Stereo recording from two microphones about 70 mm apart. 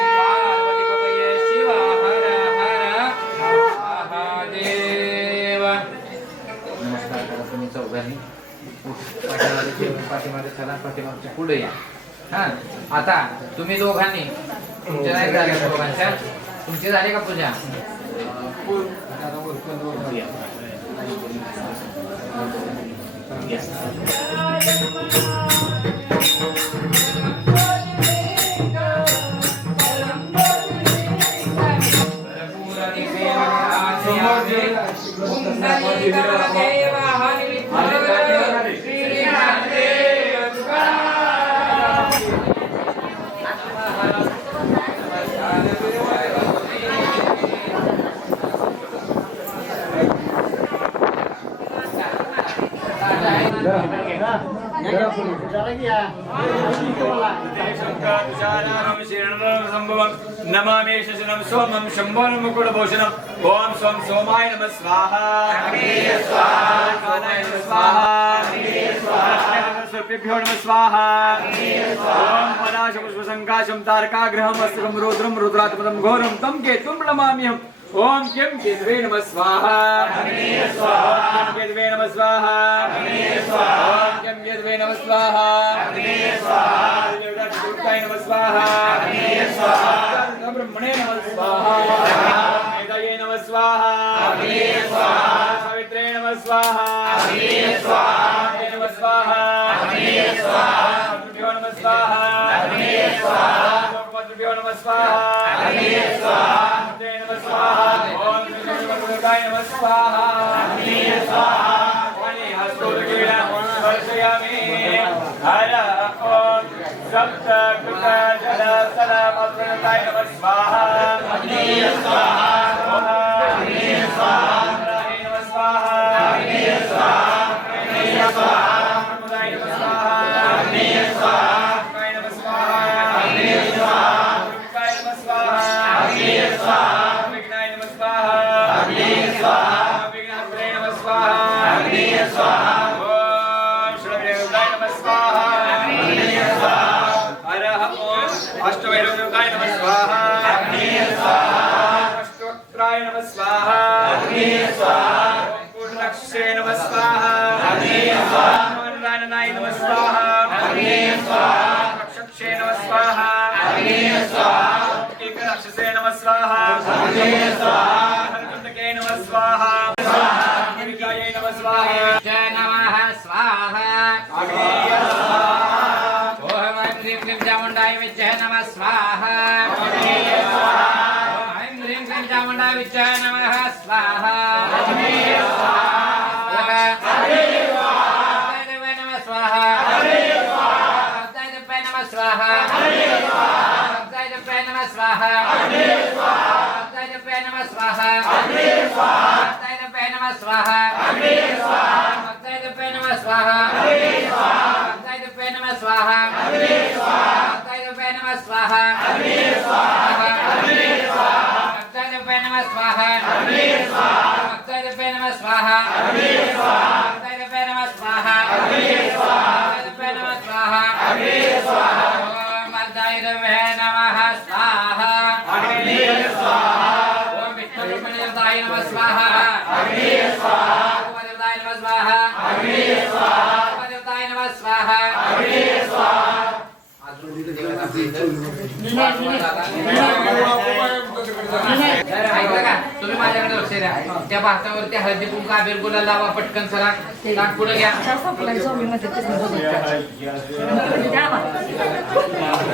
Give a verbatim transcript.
पाठीमागे चला, पाठीमागच्या पुढे या. हा, आता तुम्ही दोघांनी तुमच्या नाही झाल्या दोघांच्या तुमची झाली का पूजा? नमामि शशनं सोमं शंभोनं मुकुटभूषणं ओम स्वं सोमाय नमः स्वाहा स्वाहा सर्पेभ्यो नमः स्वाहा ओम पदाशं पुष्पसंकाशं तारकाग्रहं अस्त्रं रुद्रं रुद्रात्मकं घोरं तं केतुं नमाम्यहम् ओम किं केतवे नमः स्वाहा स्वाहा केतवे नमः स्वाहा ओम किं केतवे नमः स्वाहा स्वाहा देवताय नमः स्वाहा स्वाहा ब्रह्मणे नमः स्वाहा वेदाये नमः स्वाहा स्वाहा सावित्रे नमः स्वाहा स्वाहा नमः स्वाहा स्वाहा नमः स्वाहा स्वाहा नमः स्वाहा स्वाहा ओम नमः नमः स्वाहा स्वाहा वने हस्तोदकेन वर्षयामि हर ओम सप्त कृत जल सलामत्ताय नमः स्वाहा स्वाहा स्वाहा नमः स्वाहा स्वाहा स्वाहा नमः स्वाहा अष्टवैरवदेवताय नमः स्वाहा अष्टवक्त्राय नमः स्वाहा ओम पूर्णक्षे नमः स्वाहा नारायणाय नमः स्वाहा रक्षक्षे नमः स्वाहा एकराक्षसे नमः स्वाहा हरकंटके नमः स्वाहा विकाये नमः स्वाहा जय नमः स्वाहा ओम ऐं ह्रीं क्लीं चामुण्डाय विद्महे नमः स्वाहा ओम ऐं ह्रीं क्लीं चामुण्डाय विद्महे नमः स्वाहा स्वाहा नमः स्वाहा नमः स्वाहा नमः स्वाहा नमः स्वाहा नमः स्वाहा नमः स्वाहा नमः स्वाहा नमः स्वाहा नमः स्वाहा ओम अद्वैतवे नमः स्वाहा ओम विष्णुरूपदेवताय नमः स्वाहा उपदेवताय नमः स्वाहा उपदेवताय नमः स्वाहा ऐकलं का तुम्ही माझ्याकडे लक्ष द्या. त्या भातावरती हळदी कुंकू अबीर गुलाल लावा पटकन चला ताट पुढे घ्या.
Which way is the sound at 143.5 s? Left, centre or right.
Centre.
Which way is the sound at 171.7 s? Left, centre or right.
Centre.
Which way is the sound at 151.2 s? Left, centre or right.
Centre.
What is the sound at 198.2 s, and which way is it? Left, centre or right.
Battle cry, centre.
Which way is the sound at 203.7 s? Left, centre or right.
Centre.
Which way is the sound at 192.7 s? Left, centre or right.
Centre.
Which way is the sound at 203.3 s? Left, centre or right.
Centre.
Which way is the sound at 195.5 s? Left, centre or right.
Centre.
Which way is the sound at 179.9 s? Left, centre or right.
Centre.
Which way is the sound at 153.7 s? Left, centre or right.
Centre.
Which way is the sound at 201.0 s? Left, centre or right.
Centre.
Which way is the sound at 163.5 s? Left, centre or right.
Centre.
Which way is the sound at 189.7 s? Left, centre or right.
Centre.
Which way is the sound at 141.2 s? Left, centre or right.
Centre.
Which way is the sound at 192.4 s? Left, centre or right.
Centre.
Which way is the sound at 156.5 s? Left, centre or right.
Centre.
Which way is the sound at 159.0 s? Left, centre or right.
Centre.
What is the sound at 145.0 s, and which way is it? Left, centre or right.
Chant, centre.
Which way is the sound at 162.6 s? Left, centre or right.
Centre.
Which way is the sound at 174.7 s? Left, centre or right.
Centre.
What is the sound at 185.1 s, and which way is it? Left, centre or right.
Choir, centre.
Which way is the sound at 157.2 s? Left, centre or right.
Centre.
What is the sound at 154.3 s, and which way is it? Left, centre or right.
Chant, centre.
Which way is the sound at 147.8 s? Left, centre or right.
Centre.